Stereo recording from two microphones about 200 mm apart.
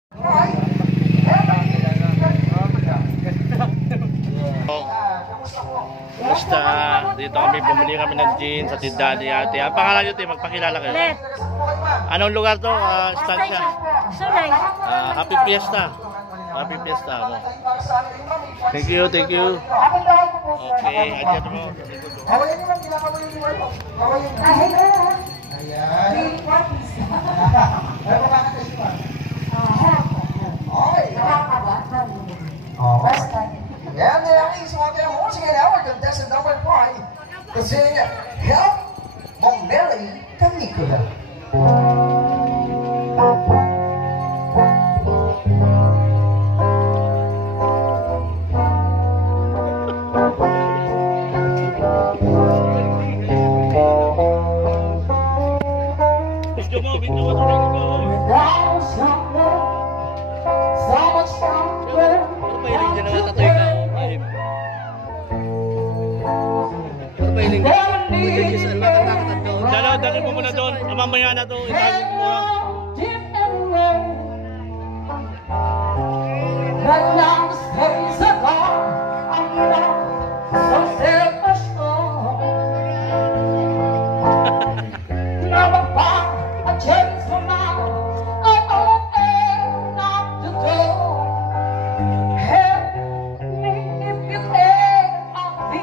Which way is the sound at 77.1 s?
20° left (ahead or behind).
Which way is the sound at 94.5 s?
5° left (ahead or behind).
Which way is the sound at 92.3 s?
10° left (ahead or behind).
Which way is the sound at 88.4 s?
20° left (ahead or behind).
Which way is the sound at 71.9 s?
15° right (ahead or behind).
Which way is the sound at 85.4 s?
20° left (ahead or behind).